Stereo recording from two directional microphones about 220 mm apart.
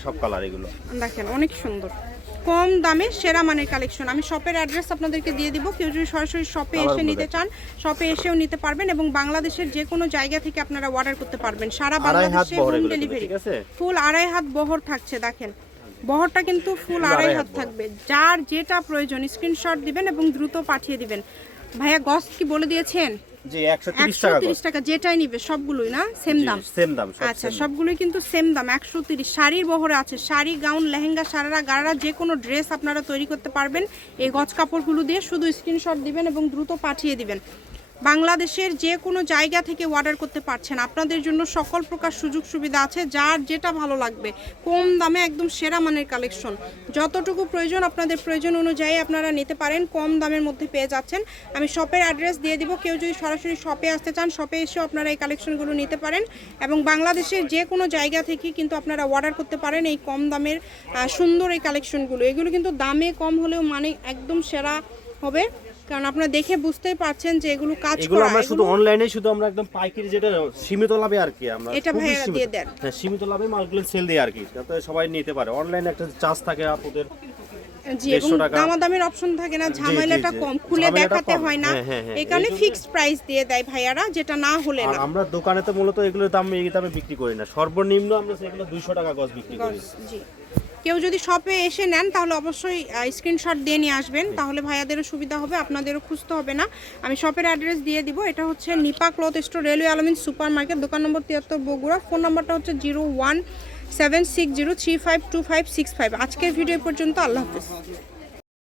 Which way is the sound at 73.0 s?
35° left (ahead or behind).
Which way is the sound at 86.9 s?
20° right (ahead or behind).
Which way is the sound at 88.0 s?
25° left (ahead or behind).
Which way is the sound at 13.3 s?
5° left (ahead or behind).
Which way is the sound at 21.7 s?
5° right (ahead or behind).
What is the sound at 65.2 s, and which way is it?
Speech, 5° left (ahead or behind).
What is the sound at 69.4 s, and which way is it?
Speech, 30° left (ahead or behind).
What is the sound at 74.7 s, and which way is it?
Speech, 10° right (ahead or behind).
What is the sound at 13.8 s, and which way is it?
Speech, 5° right (ahead or behind).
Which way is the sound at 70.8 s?
10° right (ahead or behind).